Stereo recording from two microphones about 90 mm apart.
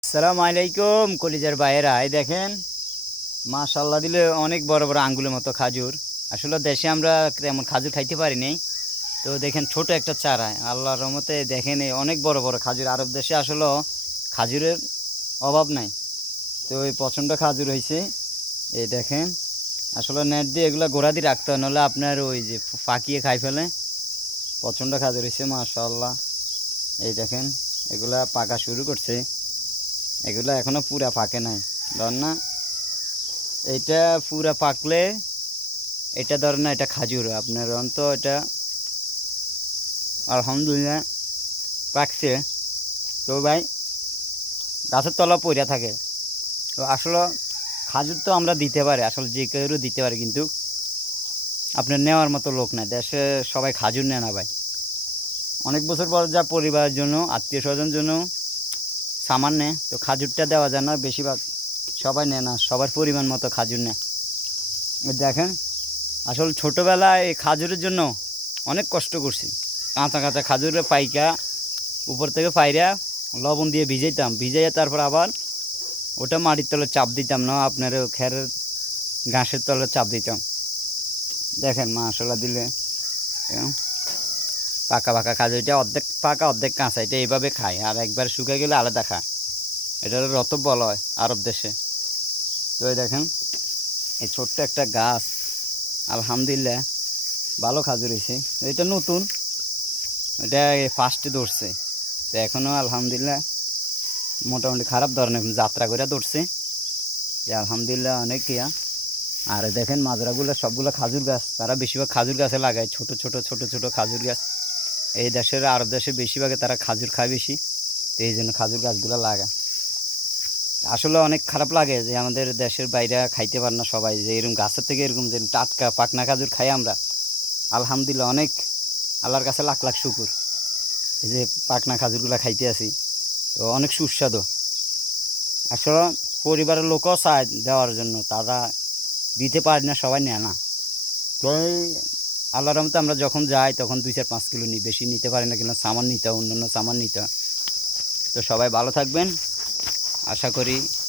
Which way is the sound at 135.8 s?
25° right (ahead or behind).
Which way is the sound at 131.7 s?
15° right (ahead or behind).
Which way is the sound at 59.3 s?
10° right (ahead or behind).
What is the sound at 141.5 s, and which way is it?
Speech, 5° right (ahead or behind).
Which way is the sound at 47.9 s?
15° right (ahead or behind).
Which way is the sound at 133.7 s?
20° right (ahead or behind).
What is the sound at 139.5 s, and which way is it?
Cricket, 25° right (ahead or behind).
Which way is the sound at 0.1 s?
15° right (ahead or behind).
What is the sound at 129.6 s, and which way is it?
Speech, 15° right (ahead or behind).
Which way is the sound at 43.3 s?
5° right (ahead or behind).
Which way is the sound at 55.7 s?
5° right (ahead or behind).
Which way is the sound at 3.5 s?
10° left (ahead or behind).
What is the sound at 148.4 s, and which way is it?
Speech, 10° right (ahead or behind).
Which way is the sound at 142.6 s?
20° right (ahead or behind).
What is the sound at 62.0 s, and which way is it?
Cricket, centre (ahead or behind).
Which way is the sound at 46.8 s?
30° right (ahead or behind).